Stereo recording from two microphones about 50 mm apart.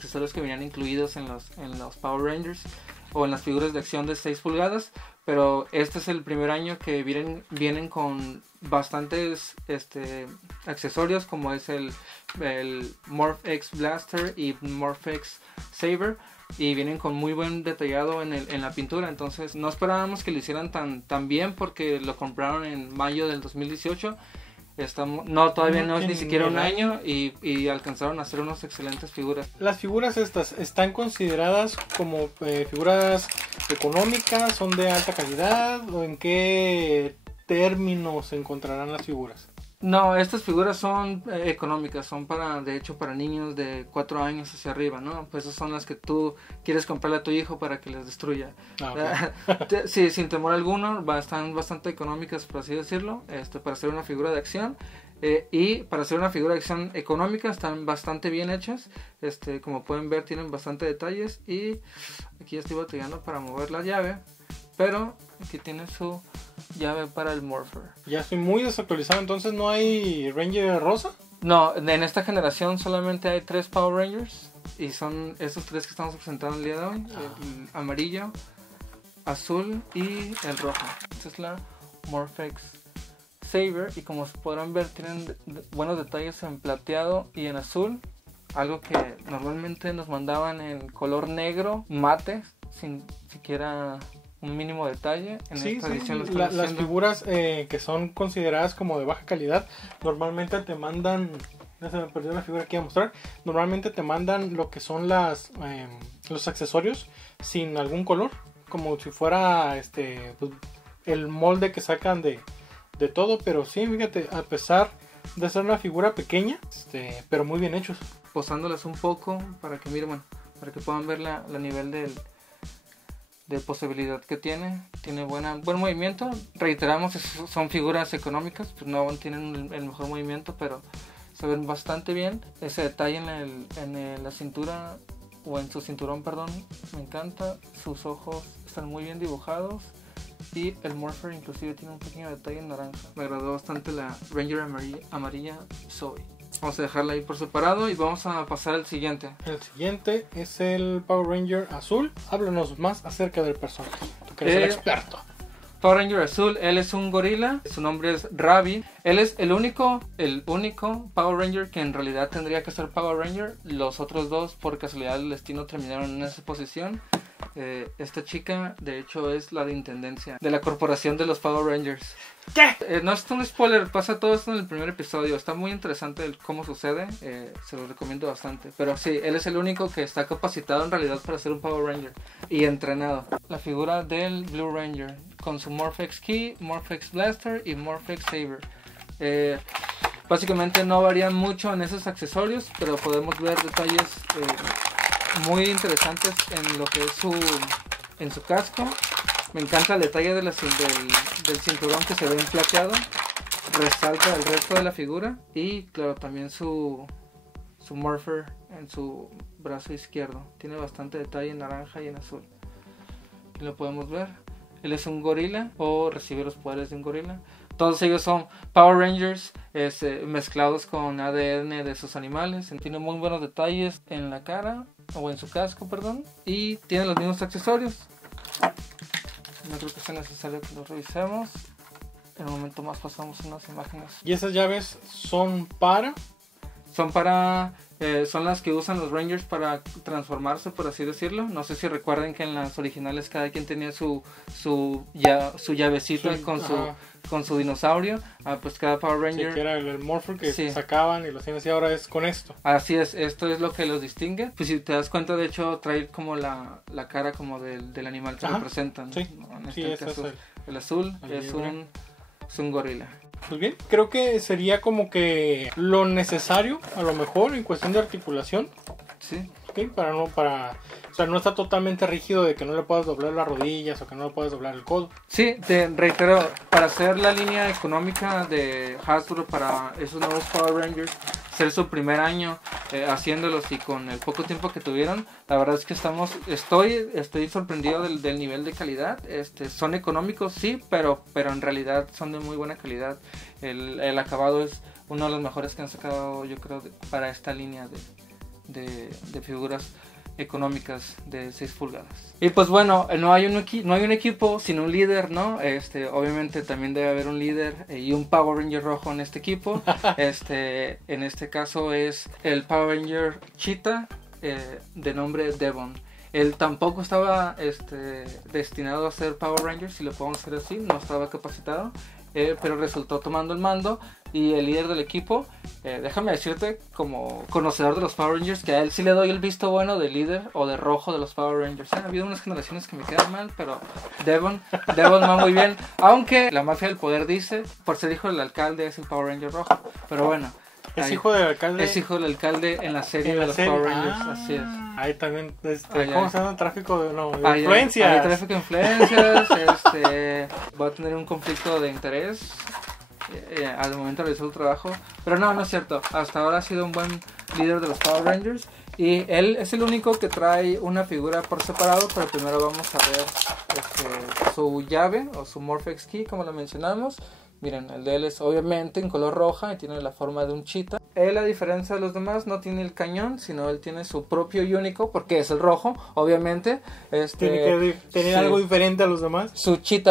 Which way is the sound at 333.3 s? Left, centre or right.
Centre.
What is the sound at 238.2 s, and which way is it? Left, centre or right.
Speech, right.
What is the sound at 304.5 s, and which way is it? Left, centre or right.
Speech, right.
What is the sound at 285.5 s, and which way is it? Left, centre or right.
Speech, right.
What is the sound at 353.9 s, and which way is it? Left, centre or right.
Speech, right.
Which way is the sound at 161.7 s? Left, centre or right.
Centre.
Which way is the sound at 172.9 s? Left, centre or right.
Centre.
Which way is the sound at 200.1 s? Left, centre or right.
Right.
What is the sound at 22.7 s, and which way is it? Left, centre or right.
Speech, centre.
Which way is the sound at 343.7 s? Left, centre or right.
Centre.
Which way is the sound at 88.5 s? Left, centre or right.
Right.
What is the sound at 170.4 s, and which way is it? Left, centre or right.
Speech, centre.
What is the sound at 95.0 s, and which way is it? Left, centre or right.
Speech, right.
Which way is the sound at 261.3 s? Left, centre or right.
Right.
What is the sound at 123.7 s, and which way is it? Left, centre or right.
Speech, right.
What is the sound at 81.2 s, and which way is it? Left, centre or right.
Speech, right.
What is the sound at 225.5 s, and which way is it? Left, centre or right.
Speech, right.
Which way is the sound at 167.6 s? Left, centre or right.
Centre.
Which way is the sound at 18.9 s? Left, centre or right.
Centre.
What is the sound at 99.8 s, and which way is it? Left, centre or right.
Speech, left.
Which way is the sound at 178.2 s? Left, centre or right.
Right.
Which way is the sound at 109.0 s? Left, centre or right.
Left.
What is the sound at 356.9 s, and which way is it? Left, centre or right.
Speech, right.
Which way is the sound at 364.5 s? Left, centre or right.
Centre.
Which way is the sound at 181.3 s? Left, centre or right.
Right.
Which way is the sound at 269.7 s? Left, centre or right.
Left.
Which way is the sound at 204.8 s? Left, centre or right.
Right.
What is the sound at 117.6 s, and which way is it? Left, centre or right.
Speech, centre.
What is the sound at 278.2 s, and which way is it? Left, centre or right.
Speech, centre.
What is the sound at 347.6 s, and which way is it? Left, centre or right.
Speech, left.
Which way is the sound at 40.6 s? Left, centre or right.
Centre.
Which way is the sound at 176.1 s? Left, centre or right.
Centre.